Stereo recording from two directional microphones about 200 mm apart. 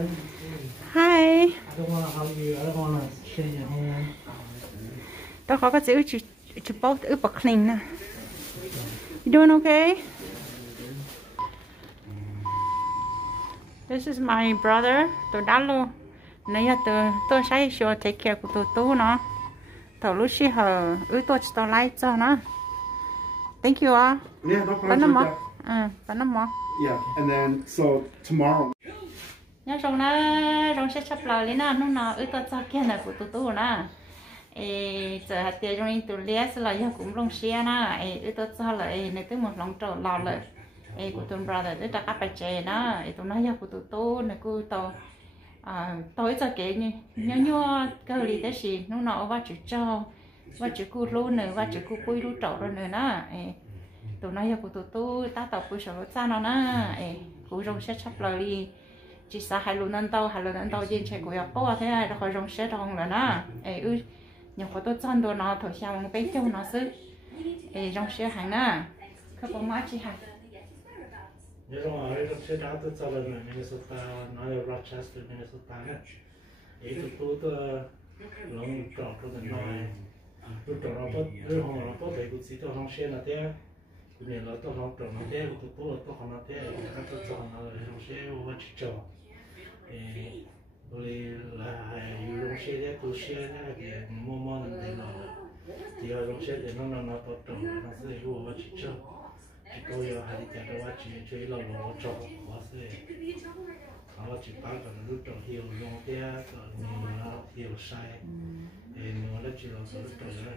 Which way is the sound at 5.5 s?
10° right (ahead or behind).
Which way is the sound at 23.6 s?
15° right (ahead or behind).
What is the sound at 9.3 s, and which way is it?
A woman's voice, 10° right (ahead or behind).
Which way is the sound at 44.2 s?
5° left (ahead or behind).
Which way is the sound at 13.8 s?
5° right (ahead or behind).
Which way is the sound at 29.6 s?
5° left (ahead or behind).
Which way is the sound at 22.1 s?
15° right (ahead or behind).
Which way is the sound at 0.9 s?
10° right (ahead or behind).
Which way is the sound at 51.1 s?
5° left (ahead or behind).